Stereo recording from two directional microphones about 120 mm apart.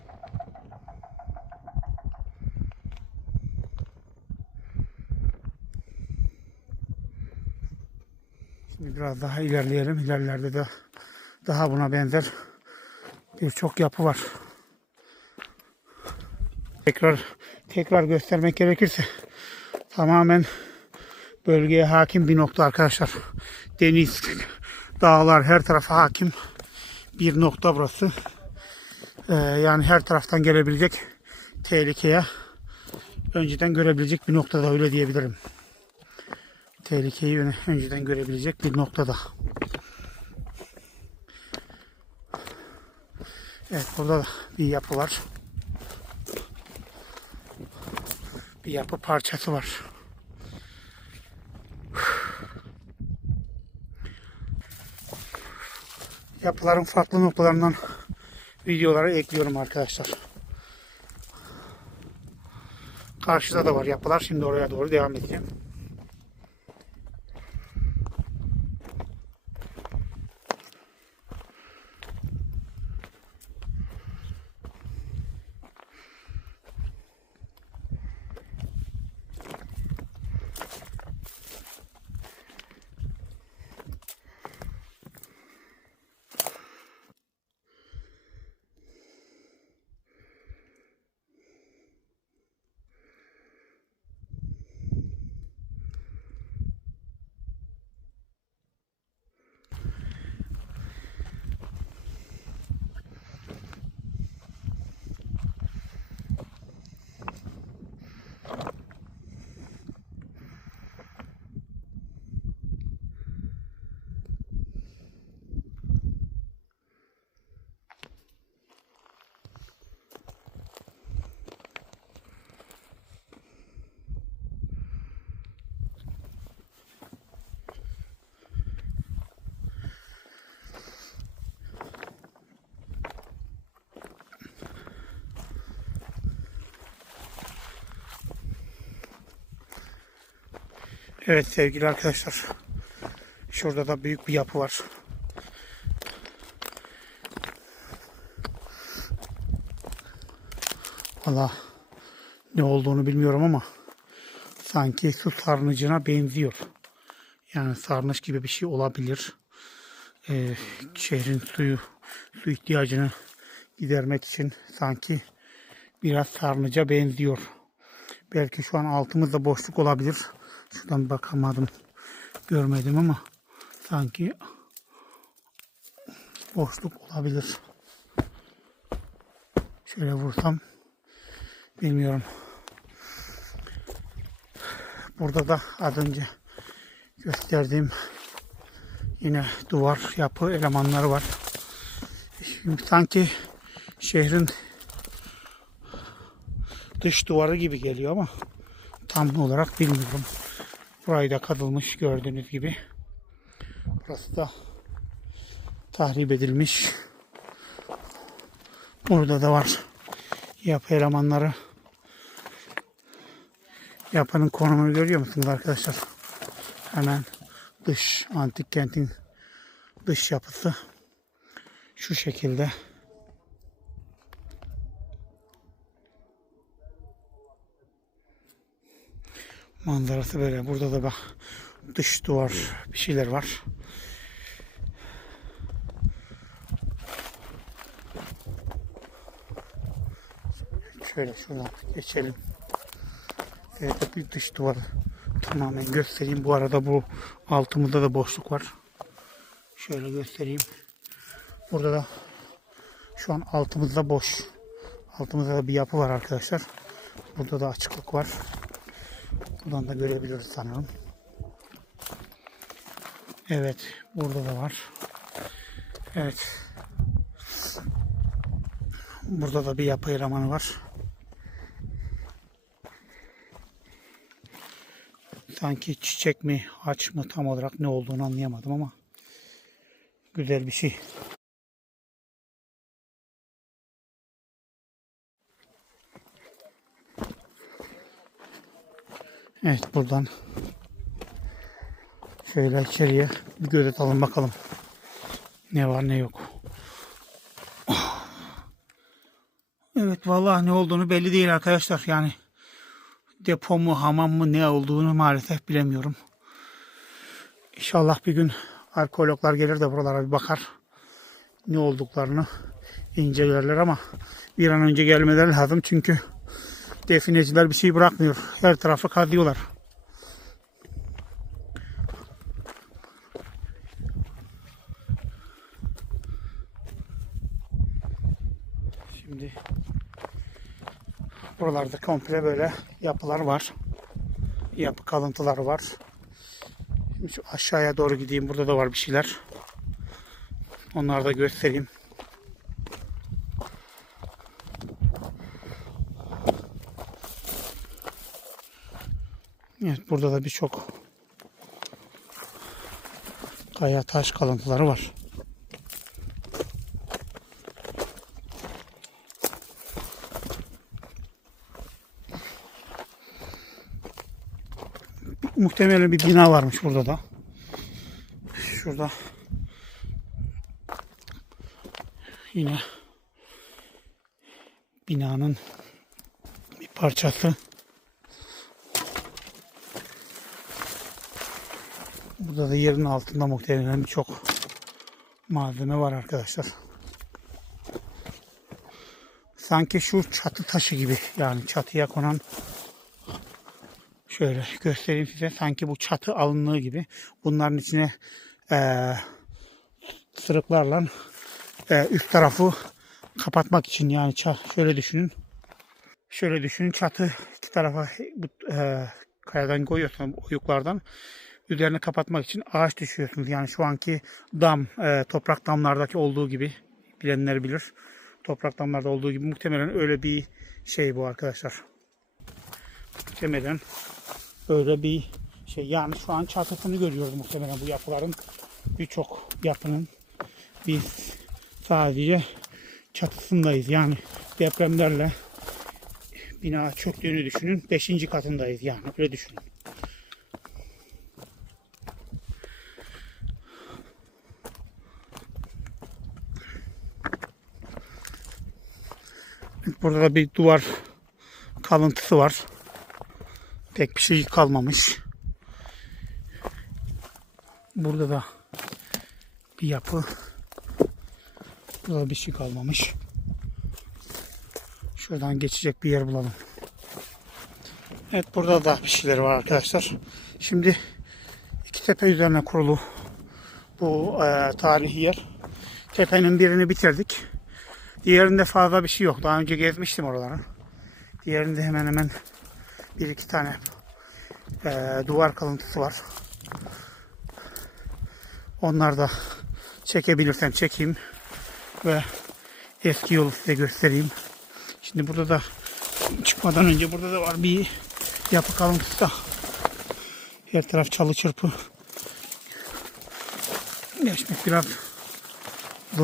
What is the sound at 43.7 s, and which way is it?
Speech, 20° left (ahead or behind).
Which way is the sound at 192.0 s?
30° left (ahead or behind).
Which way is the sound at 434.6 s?
70° right (ahead or behind).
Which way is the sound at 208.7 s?
40° left (ahead or behind).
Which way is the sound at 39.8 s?
55° left (ahead or behind).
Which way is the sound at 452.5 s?
15° right (ahead or behind).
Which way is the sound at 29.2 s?
35° left (ahead or behind).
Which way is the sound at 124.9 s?
10° right (ahead or behind).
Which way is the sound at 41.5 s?
30° left (ahead or behind).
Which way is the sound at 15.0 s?
35° left (ahead or behind).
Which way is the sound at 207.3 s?
10° left (ahead or behind).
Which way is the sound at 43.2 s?
35° left (ahead or behind).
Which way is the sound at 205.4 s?
50° left (ahead or behind).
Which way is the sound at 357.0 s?
15° left (ahead or behind).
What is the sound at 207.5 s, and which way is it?
Walk, 35° left (ahead or behind).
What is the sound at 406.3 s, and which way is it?
Speech, 10° left (ahead or behind).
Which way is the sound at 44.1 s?
40° left (ahead or behind).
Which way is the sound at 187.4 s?
30° left (ahead or behind).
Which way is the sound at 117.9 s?
Centre (ahead or behind).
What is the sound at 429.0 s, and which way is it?
Speech, 70° right (ahead or behind).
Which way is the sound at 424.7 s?
45° right (ahead or behind).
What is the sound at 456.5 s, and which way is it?
Walk, 5° left (ahead or behind).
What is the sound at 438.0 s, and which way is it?
Speech, 90° right.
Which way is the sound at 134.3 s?
5° left (ahead or behind).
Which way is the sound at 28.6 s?
35° left (ahead or behind).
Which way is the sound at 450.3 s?
Centre (ahead or behind).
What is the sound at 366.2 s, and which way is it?
Speech, 30° left (ahead or behind).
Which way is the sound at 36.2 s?
30° left (ahead or behind).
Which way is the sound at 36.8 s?
40° left (ahead or behind).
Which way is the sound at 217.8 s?
40° left (ahead or behind).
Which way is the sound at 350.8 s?
20° right (ahead or behind).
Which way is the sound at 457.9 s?
15° left (ahead or behind).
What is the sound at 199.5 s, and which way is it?
Speech, 20° left (ahead or behind).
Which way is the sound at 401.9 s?
25° left (ahead or behind).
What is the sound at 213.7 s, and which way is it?
Speech, 15° left (ahead or behind).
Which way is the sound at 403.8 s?
55° left (ahead or behind).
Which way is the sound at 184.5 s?
15° left (ahead or behind).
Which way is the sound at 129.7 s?
25° left (ahead or behind).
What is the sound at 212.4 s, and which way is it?
Sniff, 5° left (ahead or behind).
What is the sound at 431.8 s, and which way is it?
Speech, 60° right (ahead or behind).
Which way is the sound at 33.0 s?
50° left (ahead or behind).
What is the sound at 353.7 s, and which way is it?
Speech, 55° left (ahead or behind).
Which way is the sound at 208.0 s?
25° left (ahead or behind).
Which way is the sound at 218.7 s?
30° left (ahead or behind).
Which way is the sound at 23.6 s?
Centre (ahead or behind).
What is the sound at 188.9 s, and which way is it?
Speech, 25° left (ahead or behind).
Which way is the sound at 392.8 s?
45° left (ahead or behind).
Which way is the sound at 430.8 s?
90° right.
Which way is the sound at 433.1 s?
90° right.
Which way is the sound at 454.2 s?
35° left (ahead or behind).